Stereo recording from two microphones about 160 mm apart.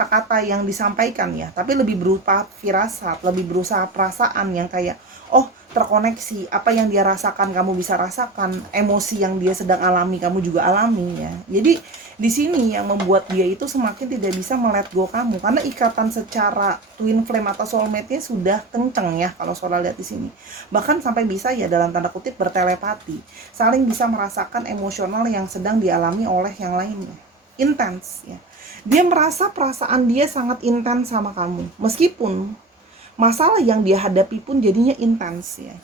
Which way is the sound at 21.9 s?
60° right (ahead or behind).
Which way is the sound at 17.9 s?
60° right (ahead or behind).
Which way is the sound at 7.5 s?
60° right (ahead or behind).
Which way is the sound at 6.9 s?
70° right (ahead or behind).